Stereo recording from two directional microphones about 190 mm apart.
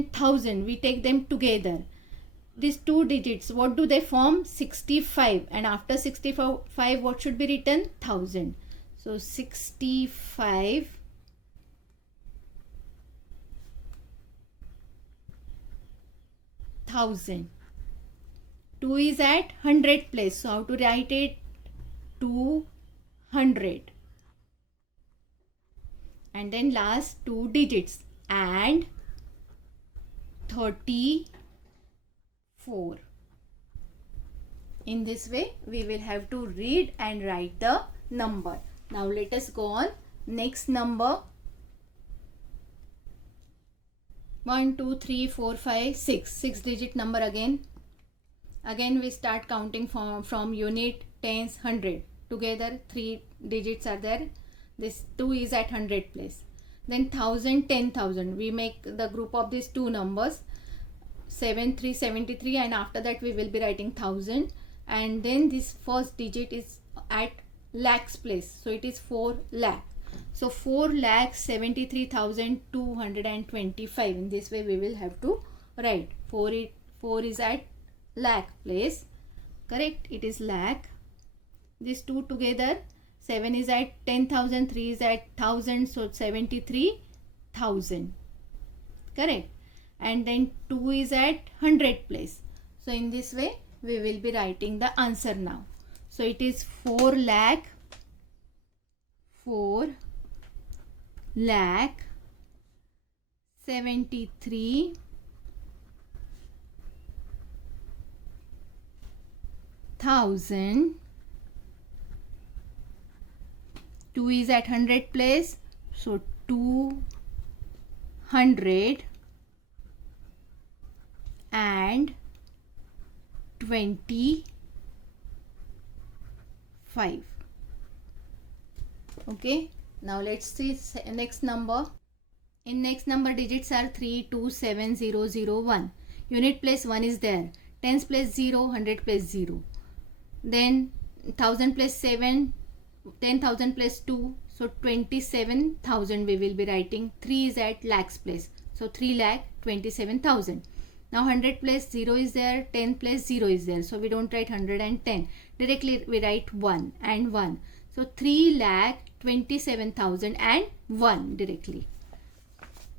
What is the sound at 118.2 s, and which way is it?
A woman's voice, 55° right (ahead or behind).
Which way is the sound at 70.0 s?
35° right (ahead or behind).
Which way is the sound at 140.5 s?
50° right (ahead or behind).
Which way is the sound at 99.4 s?
55° right (ahead or behind).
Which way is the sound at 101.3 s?
50° right (ahead or behind).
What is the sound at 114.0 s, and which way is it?
A woman's voice, 55° right (ahead or behind).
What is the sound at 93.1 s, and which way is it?
A woman's voice, 20° right (ahead or behind).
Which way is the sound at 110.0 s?
50° right (ahead or behind).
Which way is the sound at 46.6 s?
25° right (ahead or behind).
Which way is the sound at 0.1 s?
40° right (ahead or behind).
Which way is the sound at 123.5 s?
55° right (ahead or behind).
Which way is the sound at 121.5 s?
50° right (ahead or behind).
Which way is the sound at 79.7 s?
40° right (ahead or behind).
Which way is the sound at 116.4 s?
55° right (ahead or behind).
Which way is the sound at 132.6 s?
50° right (ahead or behind).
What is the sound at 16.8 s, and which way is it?
A woman's voice, 40° right (ahead or behind).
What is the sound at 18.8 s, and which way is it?
Speech, 40° right (ahead or behind).